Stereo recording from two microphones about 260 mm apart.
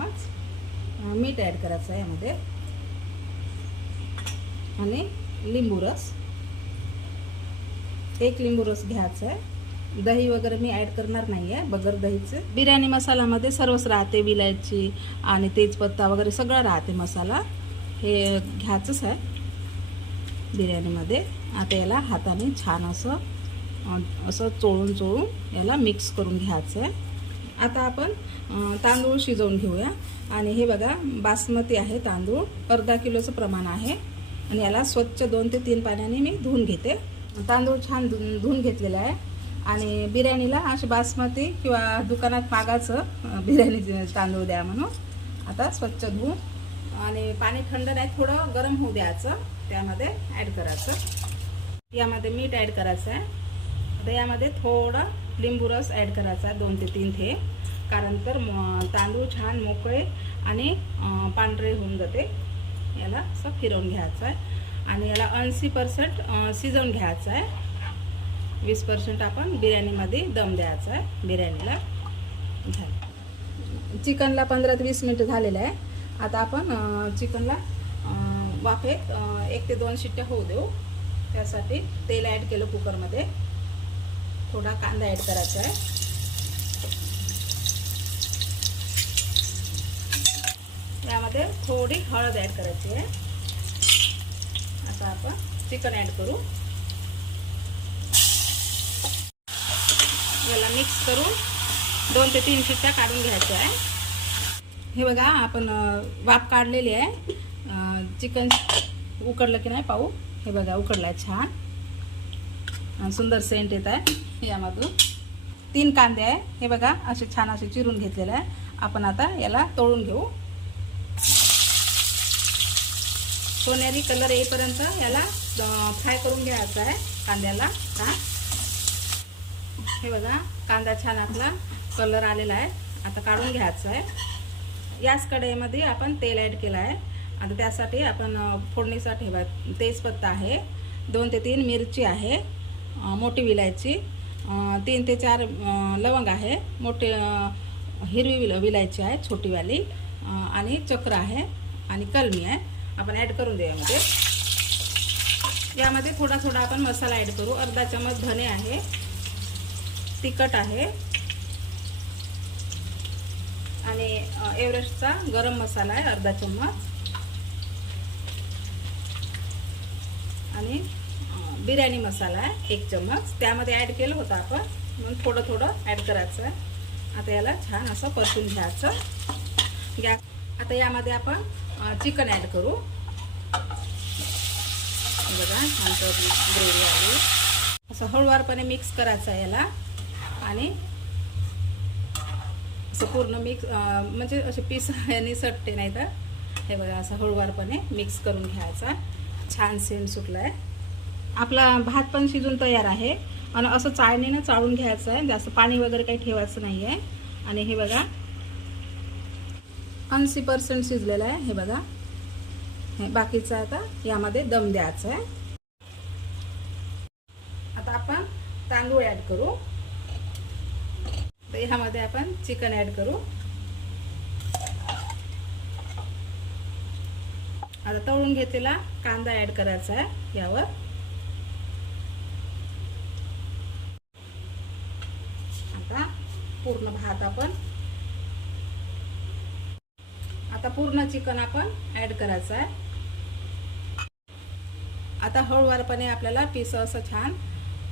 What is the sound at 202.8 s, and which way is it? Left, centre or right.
A woman's voice, centre.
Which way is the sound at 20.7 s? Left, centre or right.
Centre.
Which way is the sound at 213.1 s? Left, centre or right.
Centre.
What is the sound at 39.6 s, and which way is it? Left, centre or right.
A woman's voice, centre.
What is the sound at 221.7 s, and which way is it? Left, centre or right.
A woman's voice, right.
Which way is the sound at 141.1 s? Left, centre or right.
Right.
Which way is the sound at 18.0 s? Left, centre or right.
Centre.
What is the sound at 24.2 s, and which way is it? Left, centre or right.
A woman's voice, centre.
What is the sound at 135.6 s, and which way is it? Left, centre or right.
Speech, right.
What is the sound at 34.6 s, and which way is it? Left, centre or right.
A woman's voice, right.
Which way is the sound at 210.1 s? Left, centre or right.
Centre.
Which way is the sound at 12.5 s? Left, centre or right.
Centre.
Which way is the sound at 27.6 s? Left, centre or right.
Right.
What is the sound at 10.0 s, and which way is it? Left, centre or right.
Speech, right.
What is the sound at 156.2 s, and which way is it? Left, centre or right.
Speech, right.